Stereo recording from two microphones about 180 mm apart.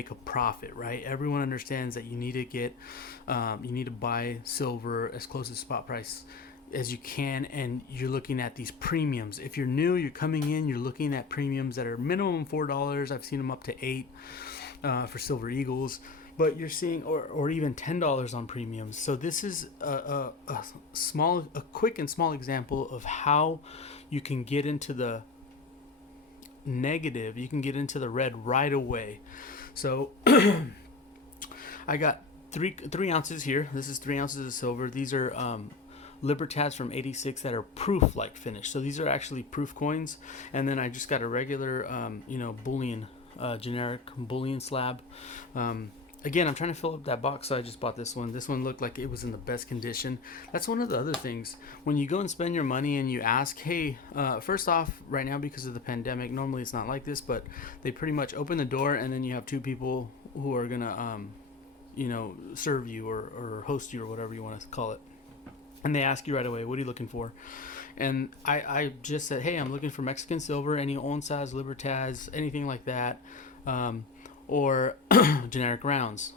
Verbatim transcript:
a profit, right? Everyone understands that you need to get, um, you need to buy silver as close to spot price as you can, and you're looking at these premiums. If you're new, you're coming in, you're looking at premiums that are minimum four dollars. I've seen them up to eight uh, for Silver Eagles, but you're seeing, or, or even ten dollars on premiums. So this is a, a, a small, a quick and small example of how you can get into the negative, you can get into the red right away. So I got three three ounces here. This is three ounces of silver. These are um, Libertads from eighty-six that are proof-like finish. So these are actually proof coins. And then I just got a regular, um, you know, bullion, uh, generic bullion slab. Um, again, I'm trying to fill up that box, so I just bought this one. This one looked like it was in the best condition. That's one of the other things. When you go and spend your money and you ask, hey, uh, first off, right now because of the pandemic, normally it's not like this, but they pretty much open the door and then you have two people who are going to, um, you know, serve you or, or host you or whatever you want to call it. And they ask you right away, what are you looking for? And I, I just said, hey, I'm looking for Mexican silver, any onzas, Libertads, anything like that. Um, or generic rounds.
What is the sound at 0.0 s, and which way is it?
Speech, 50° left (ahead or behind).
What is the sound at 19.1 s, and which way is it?
Speech, 45° left (ahead or behind).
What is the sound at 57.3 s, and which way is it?
Speech, 50° left (ahead or behind).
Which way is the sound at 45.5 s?
50° left (ahead or behind).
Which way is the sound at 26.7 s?
45° left (ahead or behind).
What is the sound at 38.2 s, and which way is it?
Speech, 40° left (ahead or behind).